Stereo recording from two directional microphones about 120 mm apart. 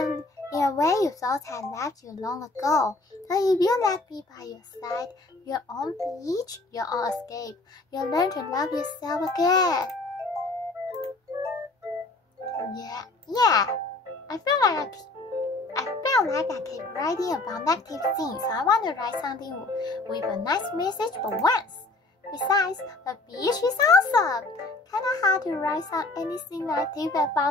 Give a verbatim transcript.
in a way you thought had left you long ago. So if you let me by your side, your own beach, your own escape, you'll learn to love yourself again. Yeah, yeah. I feel like I, I feel like I keep writing about negative things, so I want to write something with a nice message for once. Besides, the beach is awesome. Kinda hard to write some anything negative about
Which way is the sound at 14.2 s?
35° left (ahead or behind).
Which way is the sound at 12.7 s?
35° left (ahead or behind).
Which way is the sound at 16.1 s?
30° left (ahead or behind).